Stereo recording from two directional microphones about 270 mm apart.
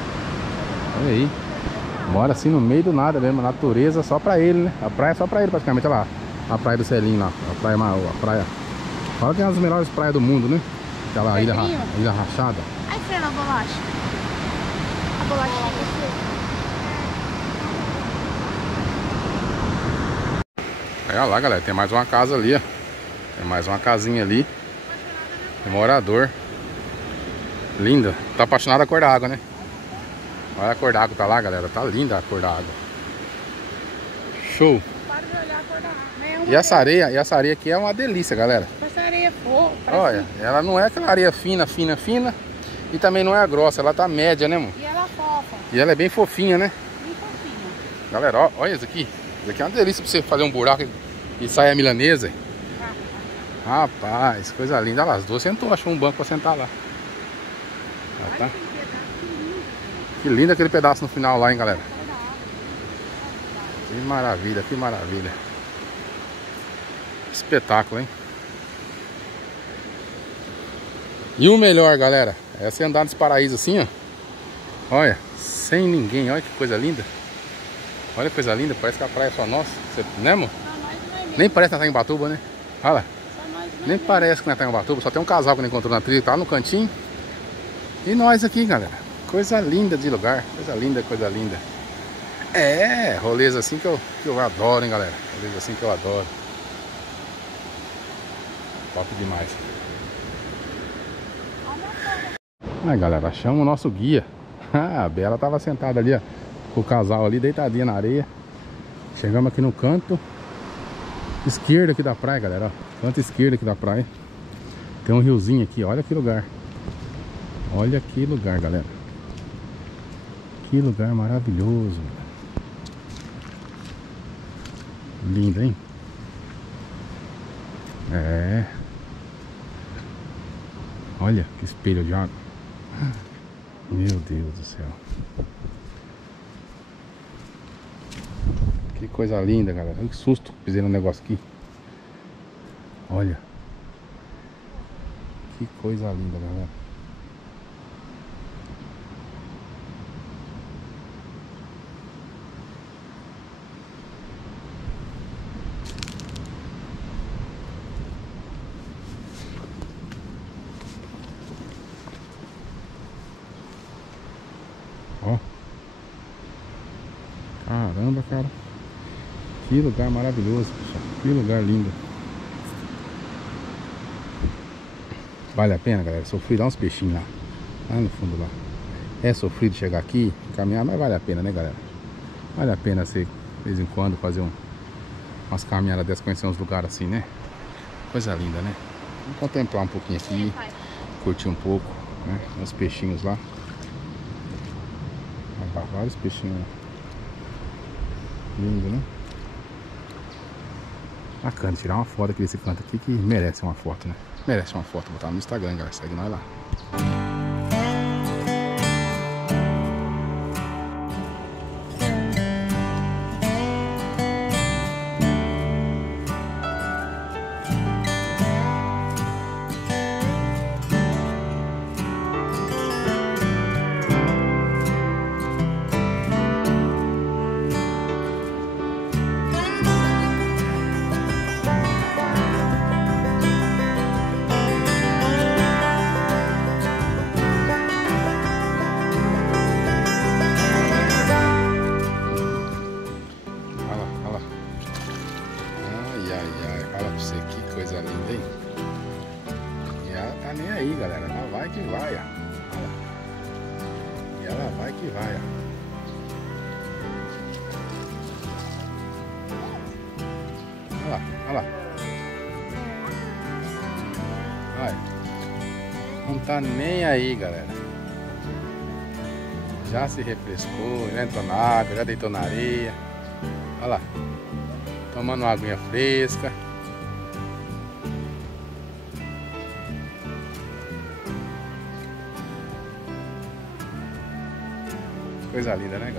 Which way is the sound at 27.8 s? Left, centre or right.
Centre.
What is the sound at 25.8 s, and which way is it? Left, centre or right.
Speech, centre.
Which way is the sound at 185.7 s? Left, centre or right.
Centre.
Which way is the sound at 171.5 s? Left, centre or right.
Centre.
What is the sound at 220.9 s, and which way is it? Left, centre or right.
Music, centre.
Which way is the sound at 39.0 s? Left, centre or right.
Right.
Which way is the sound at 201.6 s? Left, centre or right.
Centre.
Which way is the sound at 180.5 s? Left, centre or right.
Centre.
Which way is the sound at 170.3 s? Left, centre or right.
Centre.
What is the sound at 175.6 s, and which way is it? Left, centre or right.
Speech, centre.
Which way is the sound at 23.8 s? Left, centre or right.
Centre.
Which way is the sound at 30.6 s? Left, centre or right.
Centre.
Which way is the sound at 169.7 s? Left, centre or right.
Centre.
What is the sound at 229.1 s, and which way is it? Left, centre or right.
Music, centre.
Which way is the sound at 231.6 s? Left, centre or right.
Centre.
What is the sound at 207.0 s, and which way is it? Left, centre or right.
Music, centre.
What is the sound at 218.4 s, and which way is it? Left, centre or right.
Music, centre.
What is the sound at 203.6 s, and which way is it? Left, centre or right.
Speech, centre.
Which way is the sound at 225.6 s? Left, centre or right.
Centre.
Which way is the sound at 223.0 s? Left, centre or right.
Centre.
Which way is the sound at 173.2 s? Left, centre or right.
Centre.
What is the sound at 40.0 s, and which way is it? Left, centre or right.
Speech, centre.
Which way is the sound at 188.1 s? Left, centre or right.
Centre.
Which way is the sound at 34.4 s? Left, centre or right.
Left.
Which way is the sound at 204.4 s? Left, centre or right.
Centre.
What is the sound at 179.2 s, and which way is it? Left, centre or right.
Speech, centre.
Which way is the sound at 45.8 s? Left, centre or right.
Centre.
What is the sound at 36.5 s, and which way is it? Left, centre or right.
Speech, centre.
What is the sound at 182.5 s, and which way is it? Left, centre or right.
Speech, centre.